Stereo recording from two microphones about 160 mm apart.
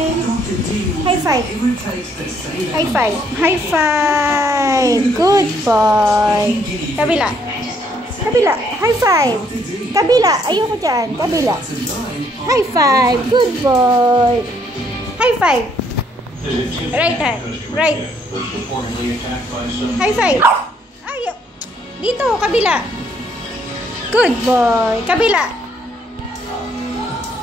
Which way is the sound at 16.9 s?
10° right (ahead or behind).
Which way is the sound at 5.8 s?
10° right (ahead or behind).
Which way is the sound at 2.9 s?
10° right (ahead or behind).